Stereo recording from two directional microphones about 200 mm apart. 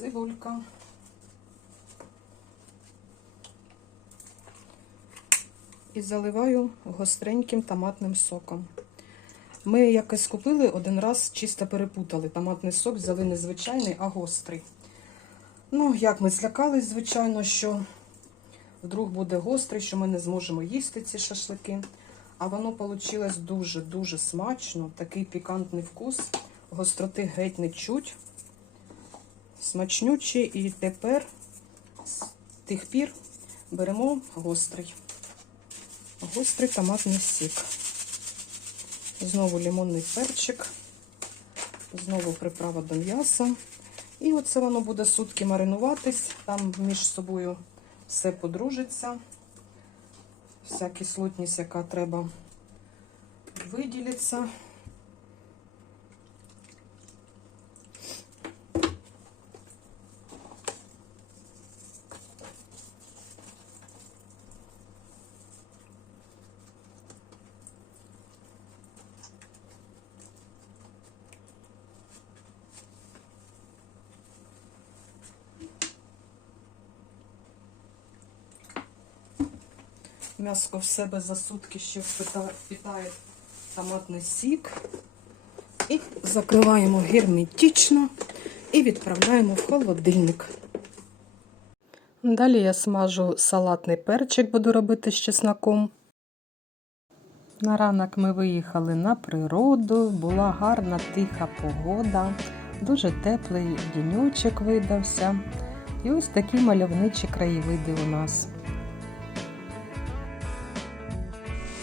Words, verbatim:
цибулька. І заливаю гостреньким томатним соком. Ми якось купили один раз, чисто перепутали. Томатний сок взяли не звичайний, а гострий. Ну, як ми злякались, звичайно, що вдруг буде гострий, що ми не зможемо їсти ці шашлики. А воно вийшло дуже-дуже смачно. Такий пікантний вкус. Гостроти геть не чуть. Смачнючий. І тепер з тих пір беремо гострий. Гострий томатний сік. Знову лимонний перчик. Знову приправа до м'яса. І оце воно буде сутки маринуватись. Там між собою все подружиться. Вся кислотність, яка треба, виділиться. М'яско в себе за сутки ще впитає томатний сік. І закриваємо герметично і відправляємо в холодильник. Далі я смажу салатний перчик, буду робити з чесноком. На ранок ми виїхали на природу, була гарна тиха погода, дуже теплий денечок видався. І ось такі мальовничі краєвиди у нас.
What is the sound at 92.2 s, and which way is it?
A woman's voice, centre (ahead or behind).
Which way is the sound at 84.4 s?
50° left (ahead or behind).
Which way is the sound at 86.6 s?
45° left (ahead or behind).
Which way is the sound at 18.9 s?
25° left (ahead or behind).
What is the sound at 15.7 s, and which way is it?
Speech, 30° left (ahead or behind).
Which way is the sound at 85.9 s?
30° left (ahead or behind).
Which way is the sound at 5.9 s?
50° left (ahead or behind).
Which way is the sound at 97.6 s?
10° left (ahead or behind).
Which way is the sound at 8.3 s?
35° left (ahead or behind).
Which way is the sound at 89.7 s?
40° left (ahead or behind).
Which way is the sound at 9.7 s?
50° left (ahead or behind).